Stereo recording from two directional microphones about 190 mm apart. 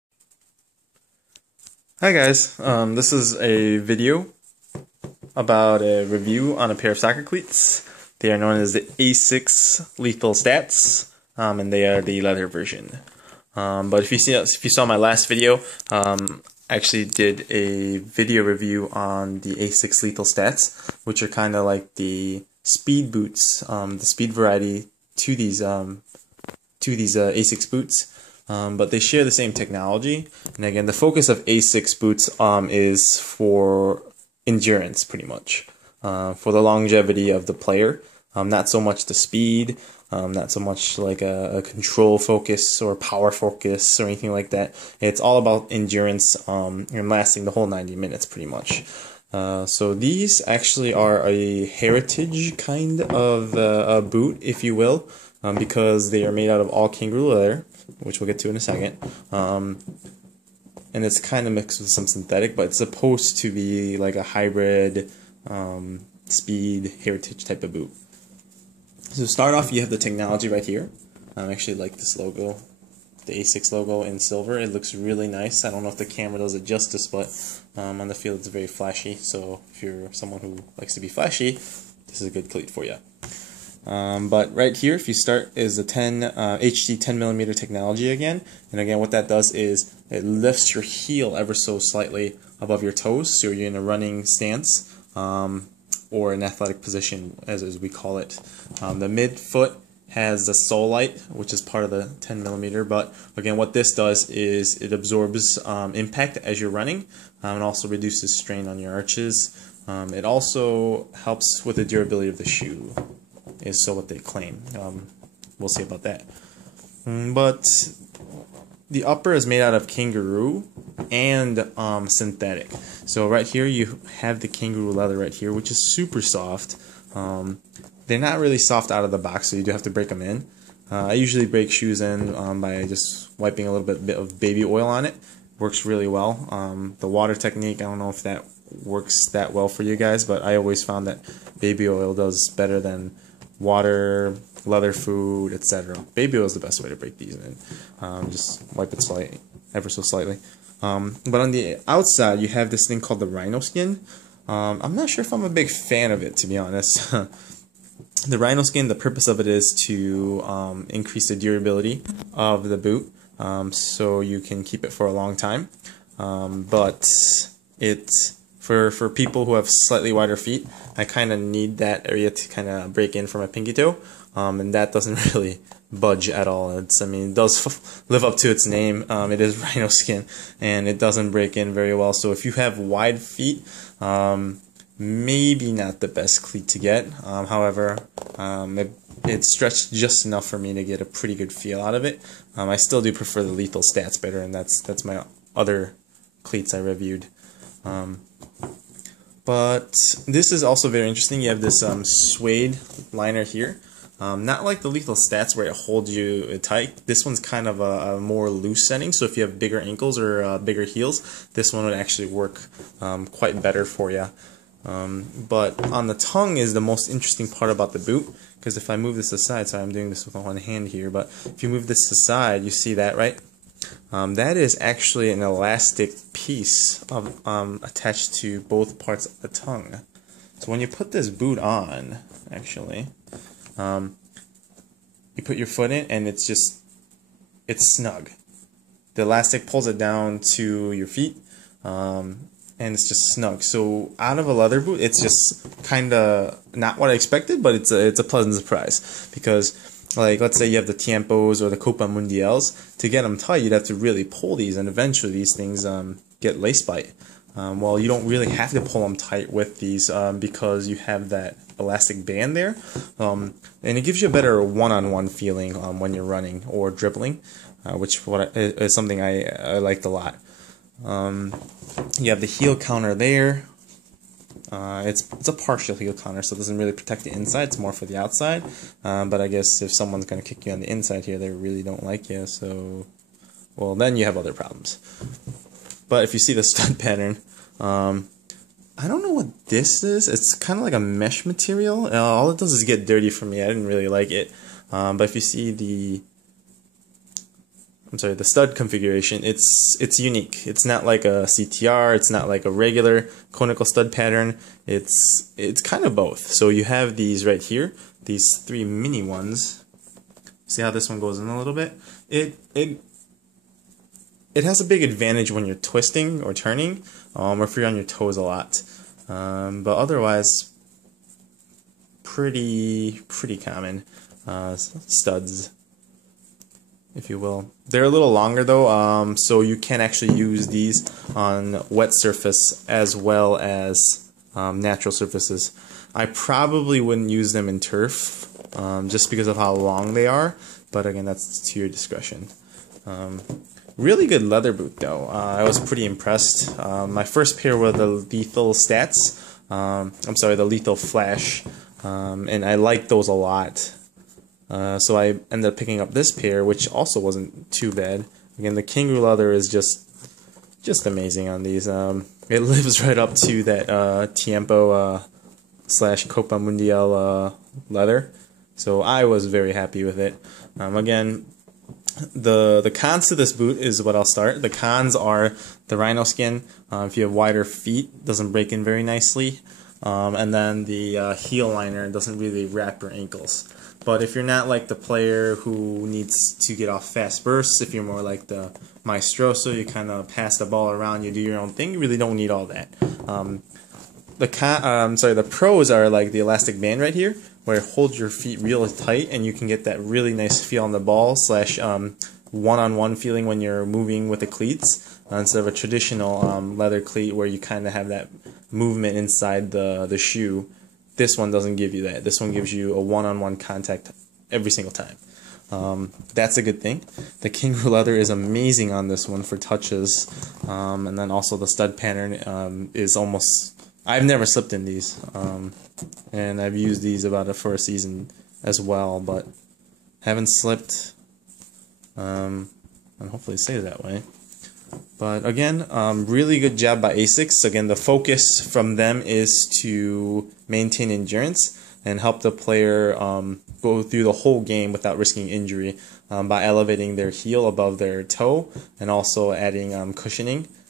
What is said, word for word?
Hi guys, um, this is a video about a review on a pair of soccer cleats. They are known as the ASICS Lethal Stats, um, and they are the leather version. Um, but if you see, if you saw my last video, um, I actually did a video review on the ASICS Lethal Stats, which are kind of like the speed boots, um, the speed variety to these um, to these uh, ASICS boots. Um, but they share the same technology, and again, the focus of ASICS boots um, is for endurance, pretty much, uh, for the longevity of the player, um, not so much the speed, um, not so much like a, a control focus or power focus or anything like that. It's all about endurance um, and lasting the whole ninety minutes, pretty much. Uh, so these actually are a heritage kind of uh, a boot, if you will, um, because they are made out of all kangaroo leather, which we'll get to in a second, um, and it's kind of mixed with some synthetic, but it's supposed to be like a hybrid um, speed heritage type of boot. So to start off, you have the technology right here. I actually like this logo, the ASICS logo in silver. It looks really nice. I don't know if the camera does it justice, but um, on the field it's very flashy, so if you're someone who likes to be flashy, this is a good cleat for you. Um, but right here, if you start, is the ten uh, H D ten millimeter technology again, and again what that does is it lifts your heel ever so slightly above your toes, so you're in a running stance um, or an athletic position, as, as we call it. Um, the midfoot has the Solite, which is part of the ten millimeter, but again what this does is it absorbs um, impact as you're running, um, and also reduces strain on your arches. Um, it also helps with the durability of the shoe, is so what they claim. Um, we'll see about that. Mm, but the upper is made out of kangaroo and um, synthetic. So right here you have the kangaroo leather right here, which is super soft. Um, they're not really soft out of the box, so you do have to break them in. Uh, I usually break shoes in um, by just wiping a little bit, bit of baby oil on it. Works really well. Um, the water technique, I don't know if that works that well for you guys, but I always found that baby oil does better than water, leather food, et cetera. Baby oil is the best way to break these in. Um, just wipe it slightly, ever so slightly. Um, but on the outside, you have this thing called the rhino skin. Um, I'm not sure if I'm a big fan of it, to be honest. The rhino skin, the purpose of it is to um, increase the durability of the boot, um, so you can keep it for a long time. Um, but it For, for people who have slightly wider feet, I kind of need that area to kind of break in from my pinky toe, um, and that doesn't really budge at all. It's, I mean, it does f live up to its name. Um, it is rhino skin, and it doesn't break in very well. So if you have wide feet, um, maybe not the best cleat to get. Um, however, um, it, it stretched just enough for me to get a pretty good feel out of it. Um, I still do prefer the Lethal Stats better, and that's that's my other cleats I reviewed. Um, But this is also very interesting. You have this um, suede liner here. Um, not like the Lethal Stats where it holds you tight. This one's kind of a, a more loose setting, so if you have bigger ankles or uh, bigger heels, this one would actually work um, quite better for you. Um, but on the tongue is the most interesting part about the boot, because if I move this aside, sorry I'm doing this with one hand here, but if you move this aside, you see that, right? Um, that is actually an elastic piece of, um, attached to both parts of the tongue. So when you put this boot on, actually, um, you put your foot in and it's just it's snug. The elastic pulls it down to your feet, um, and it's just snug. So out of a leather boot, it's just kind of not what I expected, but it's a, it's a pleasant surprise. Because, like, let's say you have the Tiempos or the Copa Mundials, to get them tight, you'd have to really pull these, and eventually these things um, get lace bite. Um, well, you don't really have to pull them tight with these um, because you have that elastic band there, um, and it gives you a better one-on-one feeling um, when you're running or dribbling, uh, which what I, is something I, I liked a lot. Um, you have the heel counter there. Uh, it's it's a partial heel counter, so it doesn't really protect the inside. It's more for the outside. Um, but I guess if someone's going to kick you on the inside here, they really don't like you. So, well, then you have other problems. But if you see the stud pattern, um, I don't know what this is. It's kind of like a mesh material. Uh, all it does is get dirty for me. I didn't really like it. Um, but if you see the, I'm sorry, the stud configuration, it's it's unique. It's not like a C T R. It's not like a regular conical stud pattern. It's it's kind of both. So you have these right here, these three mini ones. See how this one goes in a little bit? It it. It has a big advantage when you're twisting or turning, um, or if you're on your toes a lot. Um, but otherwise, pretty pretty common uh, studs, if you will. They're a little longer though, um, so you can actually use these on wet surface as well as um, natural surfaces. I probably wouldn't use them in turf, um, just because of how long they are. But again, that's to your discretion. Um, Really good leather boot though. Uh, I was pretty impressed. Uh, my first pair were the Lethal Stats. Um, I'm sorry, the Lethal Flash, um, and I liked those a lot. Uh, so I ended up picking up this pair, which also wasn't too bad. Again, the kangaroo leather is just just amazing on these. Um, it lives right up to that uh, Tiempo uh, slash Copa Mundial uh, leather. So I was very happy with it. Um, again. The the cons to this boot is what I'll start. The cons are the rhino skin. Uh, if you have wider feet, doesn't break in very nicely. Um, and then the uh, heel liner doesn't really wrap your ankles. But if you're not like the player who needs to get off fast bursts, if you're more like the maestroso, you kind of pass the ball around, you do your own thing, you really don't need all that. Um, the con, um, sorry, the pros are like the elastic band right here, where it holds your feet really tight and you can get that really nice feel on the ball slash um, one-on-one feeling when you're moving with the cleats uh, instead of a traditional um, leather cleat where you kind of have that movement inside the, the shoe. This one doesn't give you that. This one gives you a one-on-one contact every single time. Um, that's a good thing. The kangaroo leather is amazing on this one for touches, um, and then also the stud pattern um, is almost... I've never slipped in these, um, and I've used these about a, for a season as well, but haven't slipped, um, and hopefully it stays that way. But again, um, really good job by Asics. Again, the focus from them is to maintain endurance and help the player um, go through the whole game without risking injury um, by elevating their heel above their toe and also adding um, cushioning.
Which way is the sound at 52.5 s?
35° right (ahead or behind).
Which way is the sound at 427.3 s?
20° right (ahead or behind).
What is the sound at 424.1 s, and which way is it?
Speech, 20° right (ahead or behind).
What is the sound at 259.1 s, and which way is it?
Speech, 15° right (ahead or behind).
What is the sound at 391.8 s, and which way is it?
Speech, 15° right (ahead or behind).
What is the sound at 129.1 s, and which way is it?
Speech, 25° right (ahead or behind).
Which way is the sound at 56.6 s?
30° right (ahead or behind).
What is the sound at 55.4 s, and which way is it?
Speech, 45° right (ahead or behind).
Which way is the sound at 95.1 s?
15° right (ahead or behind).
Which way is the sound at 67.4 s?
40° right (ahead or behind).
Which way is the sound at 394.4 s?
10° right (ahead or behind).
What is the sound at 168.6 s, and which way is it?
Speech, 25° right (ahead or behind).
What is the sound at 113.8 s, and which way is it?
Speech, 15° right (ahead or behind).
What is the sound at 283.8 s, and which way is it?
Speech, 25° right (ahead or behind).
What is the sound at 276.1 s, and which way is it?
Speech, 20° right (ahead or behind).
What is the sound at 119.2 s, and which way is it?
Speech, 10° right (ahead or behind).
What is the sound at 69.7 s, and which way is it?
Speech, 50° right (ahead or behind).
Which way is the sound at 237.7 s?
10° right (ahead or behind).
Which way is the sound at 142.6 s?
20° right (ahead or behind).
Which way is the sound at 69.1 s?
30° right (ahead or behind).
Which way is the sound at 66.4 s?
60° right (ahead or behind).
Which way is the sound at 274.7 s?
15° right (ahead or behind).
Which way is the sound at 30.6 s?
20° right (ahead or behind).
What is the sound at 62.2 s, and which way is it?
Speech, 50° right (ahead or behind).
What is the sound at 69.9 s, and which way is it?
Speech, 35° right (ahead or behind).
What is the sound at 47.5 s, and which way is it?
Speech, 25° right (ahead or behind).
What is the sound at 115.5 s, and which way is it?
Speech, 30° right (ahead or behind).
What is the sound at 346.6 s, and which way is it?
Speech, 25° right (ahead or behind).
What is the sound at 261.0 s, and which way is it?
Speech, 15° right (ahead or behind).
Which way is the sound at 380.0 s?
20° right (ahead or behind).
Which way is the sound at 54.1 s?
30° right (ahead or behind).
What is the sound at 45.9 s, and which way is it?
Speech, 40° right (ahead or behind).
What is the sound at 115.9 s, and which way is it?
Speech, 15° right (ahead or behind).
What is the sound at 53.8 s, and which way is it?
Speech, 45° right (ahead or behind).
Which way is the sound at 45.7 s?
60° right (ahead or behind).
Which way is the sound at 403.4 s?
15° right (ahead or behind).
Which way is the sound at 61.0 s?
30° right (ahead or behind).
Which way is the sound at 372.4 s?
25° right (ahead or behind).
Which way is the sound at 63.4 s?
50° right (ahead or behind).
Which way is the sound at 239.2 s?
5° right (ahead or behind).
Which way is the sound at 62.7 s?
35° right (ahead or behind).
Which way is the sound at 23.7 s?
20° right (ahead or behind).